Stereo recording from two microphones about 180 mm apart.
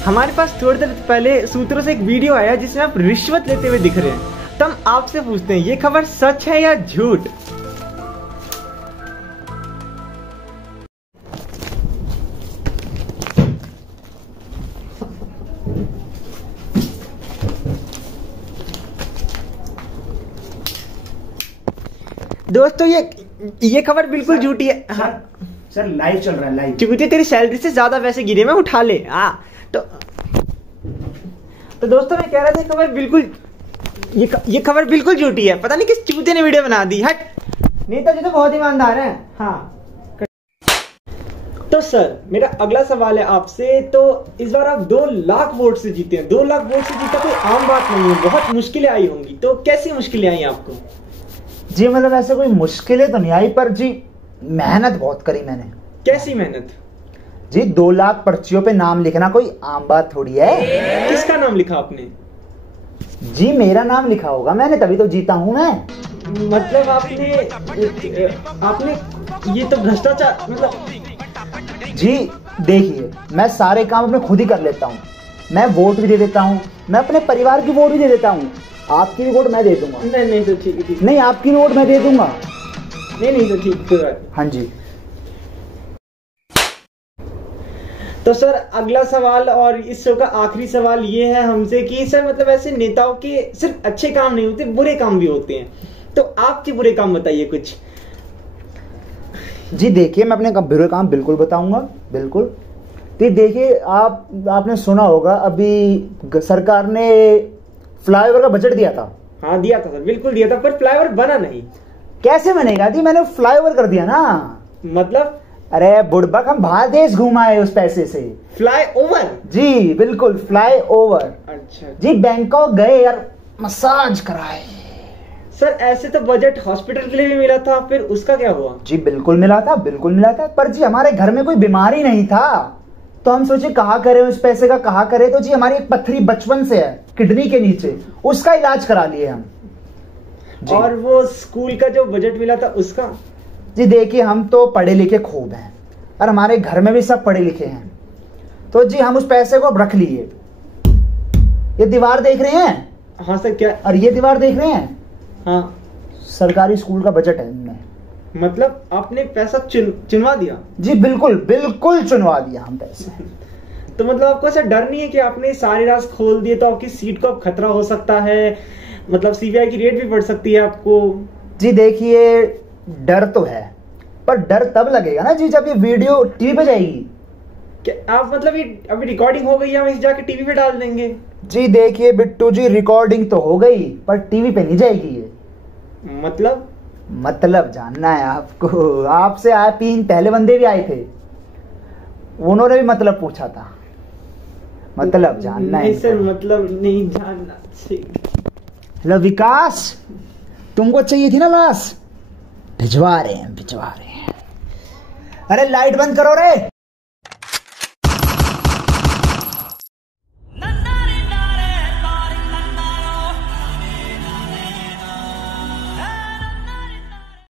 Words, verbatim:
हमारे पास थोड़ी देर पहले सूत्रों से एक वीडियो आया जिसमें आप रिश्वत लेते हुए दिख रहे हैं, तो हम आपसे पूछते हैं ये खबर सच है या झूठ? दोस्तों ये ये खबर बिल्कुल झूठी है। हाँ सर, लाइव चल रहा है, लाइव। चूंकि तेरी सैलरी से ज्यादा वैसे गिरे में उठा ले। हाँ तो तो दोस्तों मैं कह रहा था खबर बिल्कुल ये ये खबर बिल्कुल झूठी है। पता नहीं किस चूते ने वीडियो बना दी। हट, नेताजी तो बहुत ईमानदार है। हाँ तो सर मेरा अगला सवाल है आपसे, तो इस बार आप दो लाख वोट से जीते हैं। दो लाख वोट से जीता कोई आम बात नहीं है, बहुत मुश्किलें आई होंगी, तो कैसी मुश्किलें आई आपको? जी मतलब ऐसे कोई मुश्किलें तो नहीं आई, पर जी मेहनत बहुत करी मैंने। कैसी मेहनत? जी दो लाख पर्चियों पे नाम लिखना कोई आम बात थोड़ी है। किसका नाम लिखा आपने? जी मेरा नाम लिखा होगा मैंने, तभी तो जीता हूं मैं। मतलब आपने आपने ये तो भ्रष्टाचार। मतलब जी देखिए, मैं सारे काम अपने खुद ही कर लेता हूँ। मैं वोट भी दे देता हूँ, मैं अपने परिवार की वोट भी दे देता हूँ। आपकी भी वोट मैं दे दूंगा। नहीं नहीं तो ठीक है। नहीं आपकी वोट मैं दे दूंगा। नहीं नहीं तो ठीक। हाँ जी। तो सर अगला सवाल और इस शो का आखिरी सवाल ये है हमसे कि सर मतलब ऐसे नेताओं के सिर्फ अच्छे काम नहीं होते, बुरे काम भी होते हैं, तो आपके बुरे काम बताइए कुछ। जी देखिए मैं अपने बुरे काम बिल्कुल बताऊंगा, बिल्कुल। तो देखिए आप आपने सुना होगा अभी सरकार ने फ्लाईओवर का बजट दिया था। हाँ दिया था सर, बिल्कुल दिया था, पर फ्लाईओवर बना नहीं। कैसे बनेगा जी? मैंने फ्लाईओवर कर दिया ना। मतलब? अरे बुड़बक, हम बाहर देश घुमाए उस पैसे से। Fly over? जी बिल्कुल फ्लाई ओवर। अच्छा जी, बैंकॉक गए यार, मसाज कराए। सर ऐसे तो बजट हॉस्पिटल के लिए भी मिला था, फिर उसका क्या हुआ? जी बिल्कुल मिला था, बिल्कुल मिला था, पर जी हमारे घर में कोई बीमारी नहीं था, तो हम सोचे कहा करें उस पैसे का, कहा करें। तो जी हमारी एक पत्थरी बचपन से है किडनी के नीचे, उसका इलाज करा लिए हम। और वो स्कूल का जो बजट मिला था उसका? जी देखिए हम तो पढ़े लिखे खूब हैं और हमारे घर में भी सब पढ़े लिखे हैं, तो जी हम उस पैसे को रख लिए। ये दीवार देख रहे हैं? हाँ सर। क्या? और ये दीवार देख रहे हैं? हाँ। सरकारी स्कूल का बजट है इनमें। मतलब आपने पैसा चुन, चुनवा दिया? जी बिल्कुल बिल्कुल चुनवा दिया हम पैसे। तो मतलब आपको ऐसा डर नहीं है कि आपने सारे राज खोल दिए तो आपकी सीट को खतरा हो सकता है, मतलब सीबीआई की रेड भी बढ़ सकती है आपको? जी देखिए डर तो है, पर डर तब लगेगा ना जी जब ये वीडियो टीवी पे जाएगी। क्या आप मतलब ये अभी रिकॉर्डिंग हो गई है, हम इसे जाके टीवी पे डाल देंगे? जी देखिए बिट्टू जी, रिकॉर्डिंग तो हो गई पर टीवी पे नहीं जाएगी ये। मतलब? मतलब जानना है आपको? आपसे आए तीन पहले बंदे भी आए थे, उन्होंने भी मतलब पूछा था। मतलब जानना है? नहीं सर मतलब नहीं जानना। हेलो विकास, तुमको चाहिए थी ना लाश? भिजवा रहे हैं भिजवा रहे हैं। अरे लाइट बंद करो रे।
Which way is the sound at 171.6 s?
Centre (ahead or behind).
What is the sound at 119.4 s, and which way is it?
A woman's voice, 10° left (ahead or behind).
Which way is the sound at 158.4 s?
35° left (ahead or behind).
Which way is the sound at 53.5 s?
10° left (ahead or behind).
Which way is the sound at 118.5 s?
40° left (ahead or behind).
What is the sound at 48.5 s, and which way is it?
Speech, 35° left (ahead or behind).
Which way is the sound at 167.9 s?
70° left (ahead or behind).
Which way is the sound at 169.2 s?
35° left (ahead or behind).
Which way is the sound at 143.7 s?
5° right (ahead or behind).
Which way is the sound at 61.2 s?
35° left (ahead or behind).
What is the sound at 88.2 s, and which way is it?
A woman's voice, 35° left (ahead or behind).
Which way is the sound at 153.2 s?
35° left (ahead or behind).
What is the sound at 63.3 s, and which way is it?
A woman's voice, 15° left (ahead or behind).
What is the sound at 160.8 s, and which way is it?
Speech, centre (ahead or behind).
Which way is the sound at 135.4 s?
Centre (ahead or behind).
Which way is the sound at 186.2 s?
40° left (ahead or behind).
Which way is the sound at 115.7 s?
5° right (ahead or behind).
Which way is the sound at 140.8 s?
40° left (ahead or behind).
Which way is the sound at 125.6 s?
40° left (ahead or behind).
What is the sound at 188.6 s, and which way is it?
Speech, 20° right (ahead or behind).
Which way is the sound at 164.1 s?
35° left (ahead or behind).